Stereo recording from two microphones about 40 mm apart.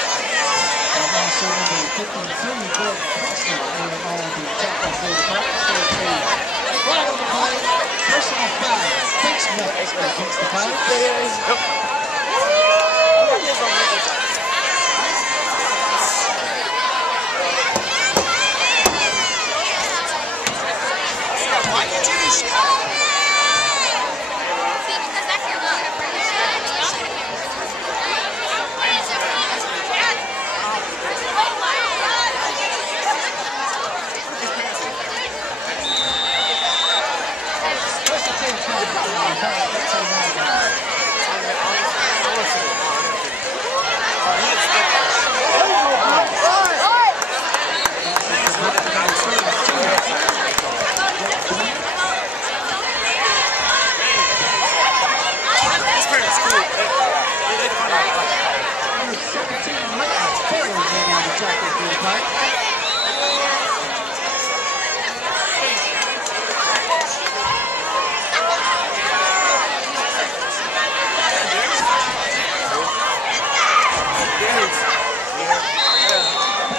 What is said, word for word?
And also number fifty-three, Gordon Preston, in on the tackle for the Falcons. There's a flag on the play. Personal foul. Face Memphis against the Falcons.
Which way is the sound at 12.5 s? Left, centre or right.
Right.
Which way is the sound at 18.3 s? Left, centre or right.
Right.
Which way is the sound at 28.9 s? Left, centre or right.
Centre.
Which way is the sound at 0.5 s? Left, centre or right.
Right.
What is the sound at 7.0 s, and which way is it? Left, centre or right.
Speech, centre.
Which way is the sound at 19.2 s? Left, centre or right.
Centre.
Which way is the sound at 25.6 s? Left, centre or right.
Centre.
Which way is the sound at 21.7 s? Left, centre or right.
Centre.